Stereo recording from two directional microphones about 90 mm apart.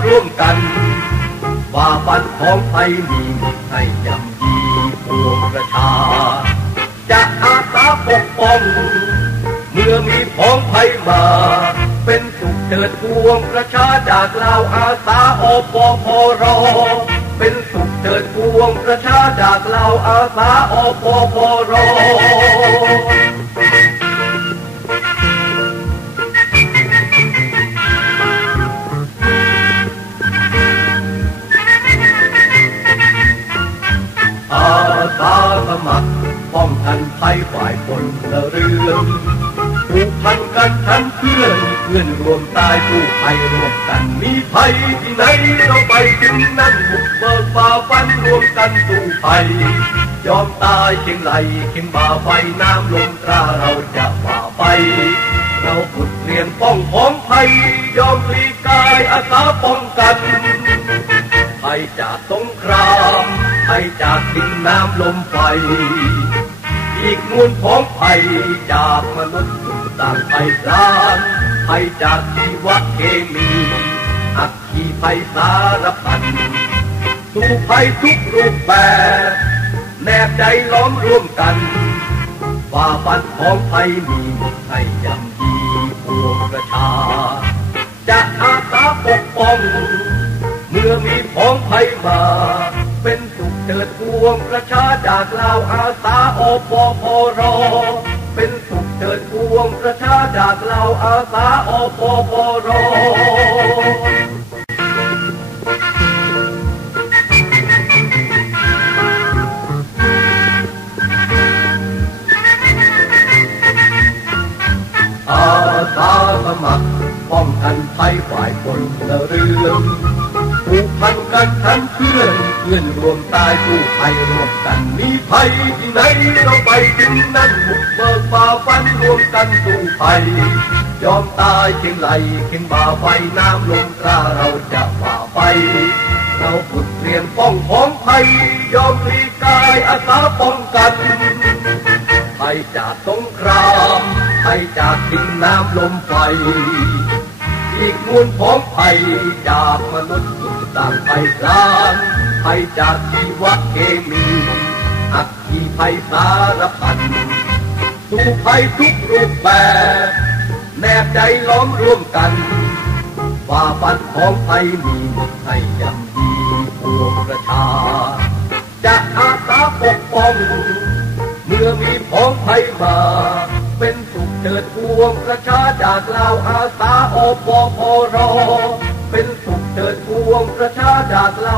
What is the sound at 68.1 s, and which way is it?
Music, 30° left (ahead or behind).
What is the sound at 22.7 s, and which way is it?
Music, 30° left (ahead or behind).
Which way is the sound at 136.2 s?
35° left (ahead or behind).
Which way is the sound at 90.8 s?
30° left (ahead or behind).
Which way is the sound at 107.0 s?
35° left (ahead or behind).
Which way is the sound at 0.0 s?
25° left (ahead or behind).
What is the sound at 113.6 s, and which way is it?
Music, 30° left (ahead or behind).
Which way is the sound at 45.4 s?
25° left (ahead or behind).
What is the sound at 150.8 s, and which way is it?
Speech, 35° left (ahead or behind).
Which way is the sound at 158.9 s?
35° left (ahead or behind).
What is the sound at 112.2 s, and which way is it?
Whistling, 35° left (ahead or behind).